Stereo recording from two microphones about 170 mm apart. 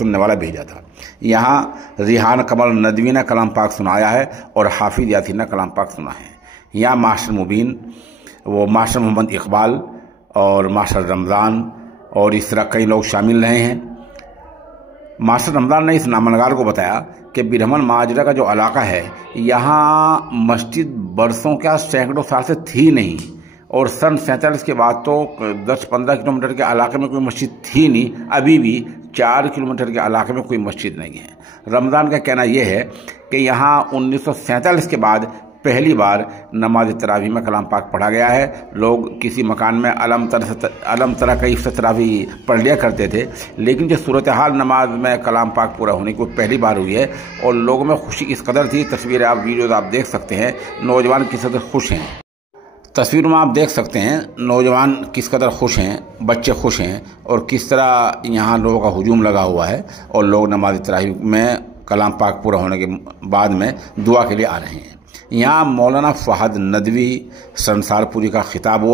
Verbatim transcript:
सुनने वाला भेजा था। यहाँ रिहान कमल नदवी ने कलाम पाक सुनाया है और हाफिज यासीन ने कलाम पाक सुना है। यहाँ मास्टर मुबीन, वो मास्टर मोहम्मद इकबाल और मास्टर रमज़ान और इस तरह कई लोग शामिल रहे हैं। मास्टर रमज़ान ने इस नामनगार को बताया कि बिरहमन माजरा का जो इलाका है, यहाँ मस्जिद बरसों क्या सैकड़ों साल से थी नहीं, और सन सैंतालीस के बाद तो दस पंद्रह किलोमीटर के इलाके में कोई मस्जिद थी नहीं। अभी भी चार किलोमीटर के इलाके में कोई मस्जिद नहीं है। रमज़ान का कहना यह है कि यहाँ उन्नीस सौ सैंतालीस के बाद पहली बार नमाज तरावी में कलाम पाक पढ़ा गया है। लोग किसी मकान में अलम तरह से अलम तरह कई से तरावी पढ़ लिया करते थे, लेकिन जो सूरत हाल नमाज में कलाम पाक पूरा होने की पहली बार हुई है और लोगों में खुशी इस कदर थी। तस्वीरें आप वीडियोज़ आप देख सकते हैं, नौजवान किस कदर खुश हैं। तस्वीर में आप देख सकते हैं नौजवान किस कदर खुश हैं, बच्चे खुश हैं और किस तरह यहाँ लोगों का हुजूम लगा हुआ है और लोग नमाज तरावी में कलाम पाक पूरा होने के बाद में दुआ के लिए आ रहे हैं। यहाँ मौलाना फहद नदवी संसारपुरी का खिताब हुआ।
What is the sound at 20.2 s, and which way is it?
A man's voice, 10° right (ahead or behind).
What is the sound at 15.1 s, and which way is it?
A man's voice, 20° right (ahead or behind).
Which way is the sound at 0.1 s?
15° right (ahead or behind).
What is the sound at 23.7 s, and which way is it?
A man's voice, 20° right (ahead or behind).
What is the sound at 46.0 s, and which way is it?
Speech, 20° right (ahead or behind).